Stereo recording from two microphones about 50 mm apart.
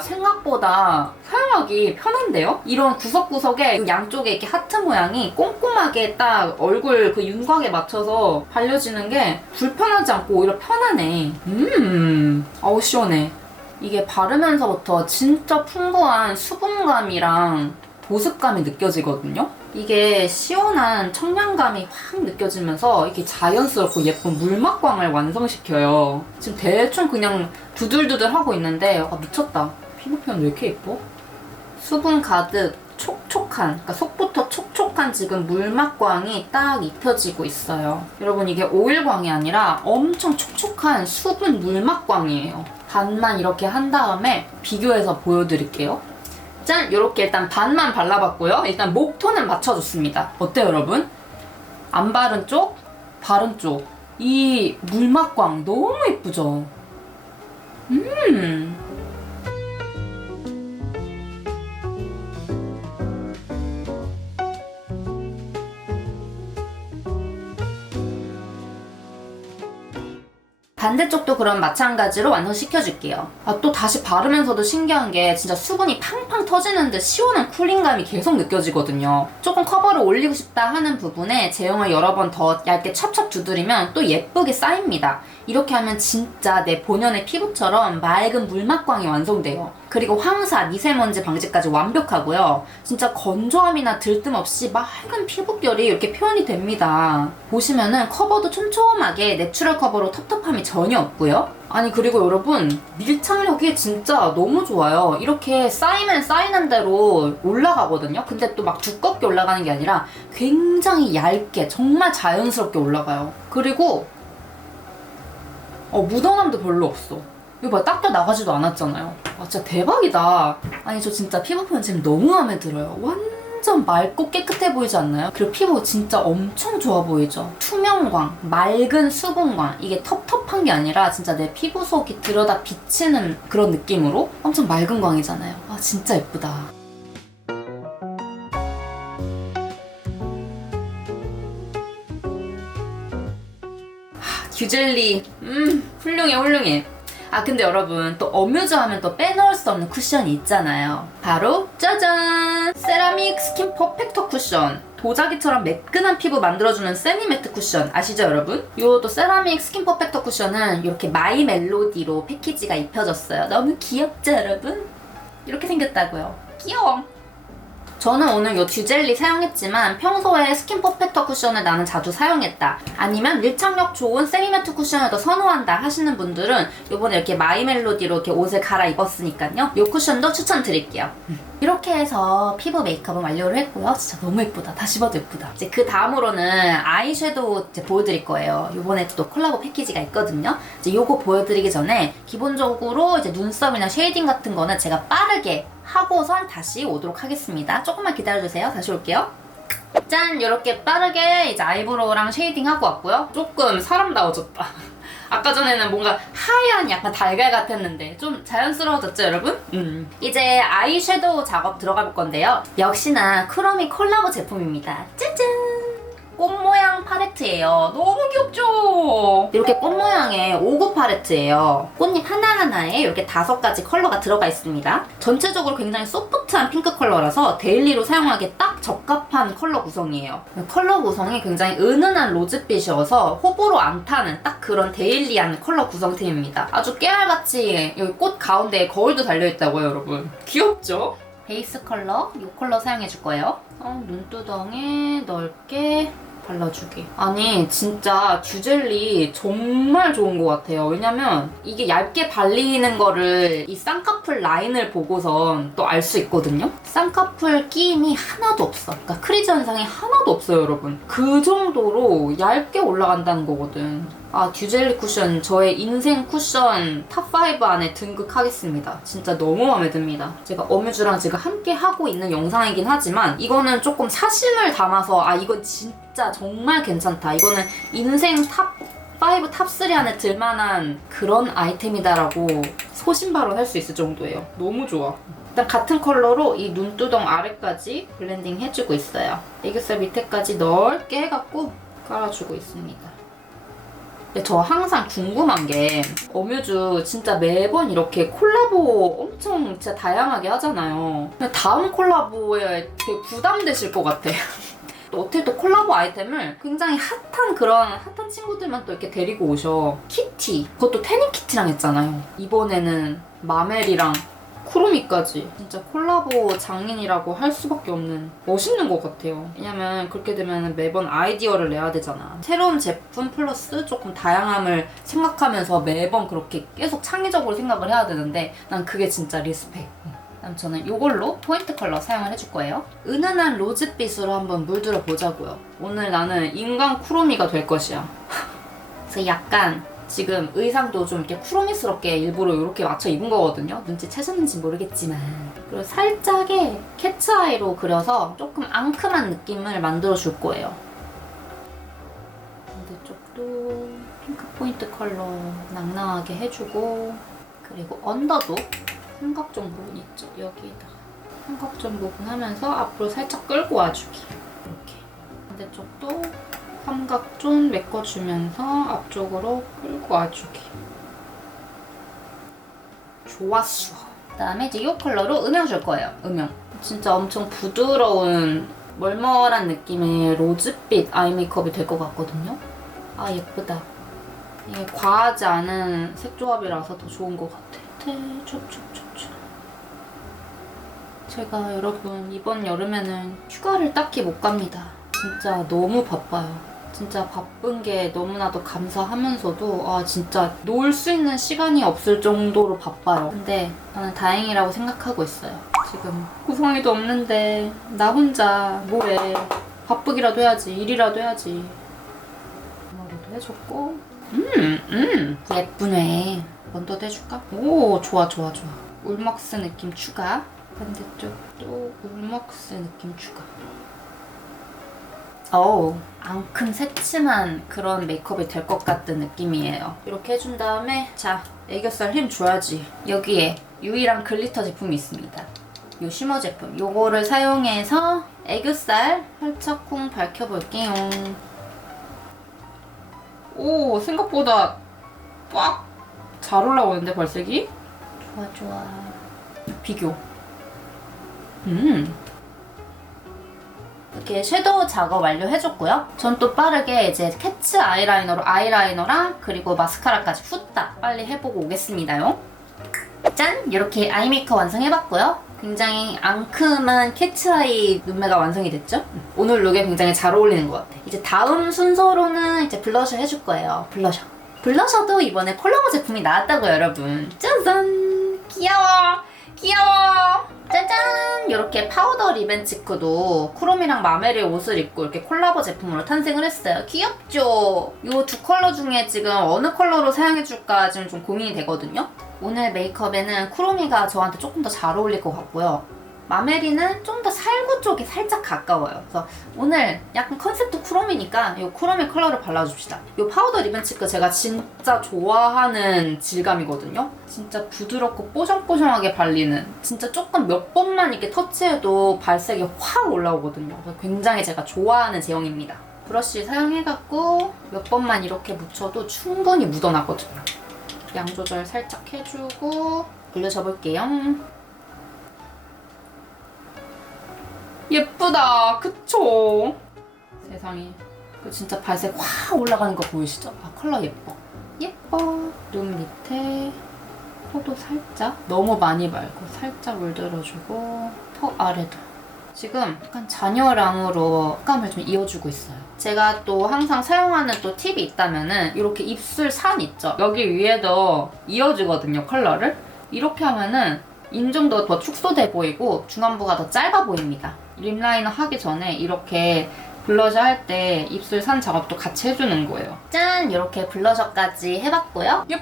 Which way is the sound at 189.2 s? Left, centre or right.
Centre.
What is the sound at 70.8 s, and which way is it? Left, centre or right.
A woman's voice, centre.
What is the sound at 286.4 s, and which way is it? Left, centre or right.
Speech, centre.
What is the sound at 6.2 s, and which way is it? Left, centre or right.
Speech, centre.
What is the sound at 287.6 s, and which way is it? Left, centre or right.
A child's voice, centre.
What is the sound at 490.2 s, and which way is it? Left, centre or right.
Speech, centre.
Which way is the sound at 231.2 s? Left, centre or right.
Centre.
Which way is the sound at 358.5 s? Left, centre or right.
Centre.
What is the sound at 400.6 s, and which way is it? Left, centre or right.
A woman's voice, centre.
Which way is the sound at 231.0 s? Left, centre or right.
Right.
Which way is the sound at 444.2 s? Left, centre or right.
Centre.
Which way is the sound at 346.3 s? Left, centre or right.
Centre.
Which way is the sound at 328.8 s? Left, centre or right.
Centre.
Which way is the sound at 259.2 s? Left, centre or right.
Centre.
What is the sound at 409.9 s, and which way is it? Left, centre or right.
A woman's voice, centre.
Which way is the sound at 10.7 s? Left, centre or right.
Centre.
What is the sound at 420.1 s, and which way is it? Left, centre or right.
A woman's voice, centre.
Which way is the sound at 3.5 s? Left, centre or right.
Centre.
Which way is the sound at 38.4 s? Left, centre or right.
Centre.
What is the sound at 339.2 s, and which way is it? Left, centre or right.
A child's voice, centre.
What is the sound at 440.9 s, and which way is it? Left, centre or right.
Speech, left.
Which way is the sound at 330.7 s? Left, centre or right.
Centre.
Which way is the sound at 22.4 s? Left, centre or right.
Centre.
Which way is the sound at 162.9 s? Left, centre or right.
Centre.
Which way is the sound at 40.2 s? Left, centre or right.
Centre.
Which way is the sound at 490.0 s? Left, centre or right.
Centre.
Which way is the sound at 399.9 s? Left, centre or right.
Centre.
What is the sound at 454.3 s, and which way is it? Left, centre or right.
Speech, centre.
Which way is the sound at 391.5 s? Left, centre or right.
Centre.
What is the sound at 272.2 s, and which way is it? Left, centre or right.
Speech, centre.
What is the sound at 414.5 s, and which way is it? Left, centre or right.
A woman's voice, centre.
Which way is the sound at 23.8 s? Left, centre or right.
Centre.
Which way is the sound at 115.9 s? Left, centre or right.
Centre.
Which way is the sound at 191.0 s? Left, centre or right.
Centre.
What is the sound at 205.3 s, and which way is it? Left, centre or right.
A woman's voice, centre.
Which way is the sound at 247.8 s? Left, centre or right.
Centre.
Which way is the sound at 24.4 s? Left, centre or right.
Centre.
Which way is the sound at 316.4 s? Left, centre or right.
Centre.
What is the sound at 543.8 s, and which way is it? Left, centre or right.
Speech, centre.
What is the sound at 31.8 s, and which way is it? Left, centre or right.
Speech, centre.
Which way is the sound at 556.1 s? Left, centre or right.
Centre.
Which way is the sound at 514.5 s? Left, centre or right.
Centre.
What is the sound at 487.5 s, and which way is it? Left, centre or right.
Speech, centre.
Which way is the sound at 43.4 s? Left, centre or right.
Centre.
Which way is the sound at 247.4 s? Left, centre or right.
Centre.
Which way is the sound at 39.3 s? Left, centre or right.
Centre.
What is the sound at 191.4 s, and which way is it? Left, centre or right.
A woman's voice, centre.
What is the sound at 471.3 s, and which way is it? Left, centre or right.
Speech, centre.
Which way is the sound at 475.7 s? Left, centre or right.
Centre.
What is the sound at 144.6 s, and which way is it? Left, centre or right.
A woman's voice, centre.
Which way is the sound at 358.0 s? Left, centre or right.
Centre.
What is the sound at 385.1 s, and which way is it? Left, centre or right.
Speech, centre.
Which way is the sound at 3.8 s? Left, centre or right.
Centre.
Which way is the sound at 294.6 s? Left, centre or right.
Centre.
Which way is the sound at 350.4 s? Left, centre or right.
Centre.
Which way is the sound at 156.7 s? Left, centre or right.
Centre.